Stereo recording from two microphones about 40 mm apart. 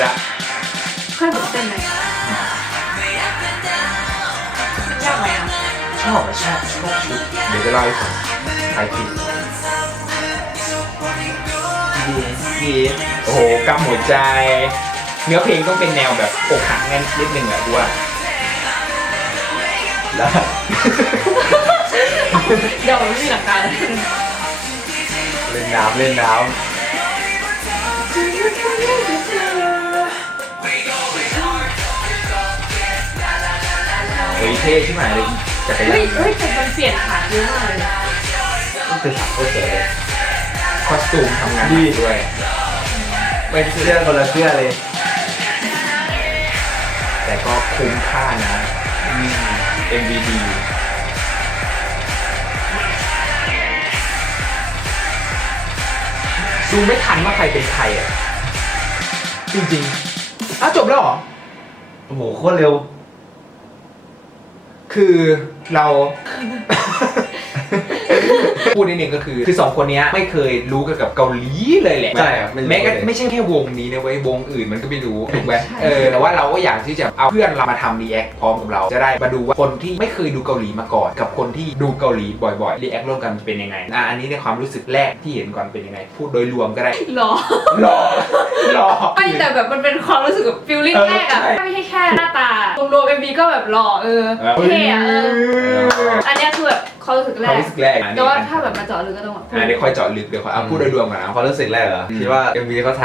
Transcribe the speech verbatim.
เคยฝึกเต้นไหมยากไหมอ่ะชอบชอบชอบชุดเดี๋ยวจะเล่าให้ฟังใครคิดดีดีโอ้โหกำหัวใจเนื้อเพลงต้องเป็นแนวแบบอกหักงั้นนิดนึงอะด้วยแล้วเดี๋ยวไม่มีหลักการเล่นน้ำเล่นน้ำเฮ้ยเท่ใช่ไหมเลยจักรยานเฮ้ยเฮ้ยแต่มันเปลี่ยนขาเยอะมากเลยต้องเป็นขาโคตรเจ๋งคอสตูมทำงานดีด้วยไม่เสื้อคนละเสื้อเลยแต่ก็คุ้มค่านะ เอ็ม วี ดีดูไม่ทันว่าใครเป็นใครอ่ะจริงๆอ้าวจบแล้วเหรอโอ้โหโคตรเร็วคือเราพูดนิดนึงก็คือคือสองคนนี้ไม่เคยรู้เกี่ยวกับเกาหลีเลยแหละใช่ครับแม้ก็ไม่ใช่แค่วงนี้นะเว้ยวงอื่นมันก็ไม่รู้ถูกไหมเออแต่ว่าเราก็อยากที่จะเอาเพื่อนเรามาทำรีแอคพร้อมกับเราจะได้มาดูว่าคนที่ไม่เคยดูเกาหลีมาก่อนกับคนที่ดูเกาหลีบ่อยๆรีแอคร่วมกันเป็นยังไงอ่ะอันนี้ในความรู้สึกแรกที่เห็นก่อนเป็นยังไงพูดโดยรวมก็ได้หรอหรอหรอไม่แต่แบบมันเป็นความรู้สึกแบบฟีลลิ่งแรกอะไม่ใช่แค่หน้าตารวมๆ เอ็ม วีก็แบบหล่อเออเท่อะเอออันนี้คือแบบความรู้สึกแรกแต่ว่าถ้าแบบมาเจาะลึกก็ต้องแบบเดี๋ยวค่อยเจาะลึกเดี๋ยวค่อยเอาพูดโดยรวมก่อนนะความรู้สึกแรกเหรอคิดว่า เอ็ม วี เขาท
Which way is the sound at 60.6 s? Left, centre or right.
Centre.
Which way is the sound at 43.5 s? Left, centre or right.
Centre.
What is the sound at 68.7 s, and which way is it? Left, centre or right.
Speech, centre.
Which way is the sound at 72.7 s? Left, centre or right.
Centre.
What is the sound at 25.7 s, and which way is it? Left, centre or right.
Speech, centre.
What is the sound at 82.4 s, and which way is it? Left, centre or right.
A man's voice, centre.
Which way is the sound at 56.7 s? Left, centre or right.
Centre.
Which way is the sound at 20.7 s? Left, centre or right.
Centre.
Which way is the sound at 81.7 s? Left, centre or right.
Centre.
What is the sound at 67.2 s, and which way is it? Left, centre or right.
Chuckle, centre.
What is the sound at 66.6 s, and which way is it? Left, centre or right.
Cough, centre.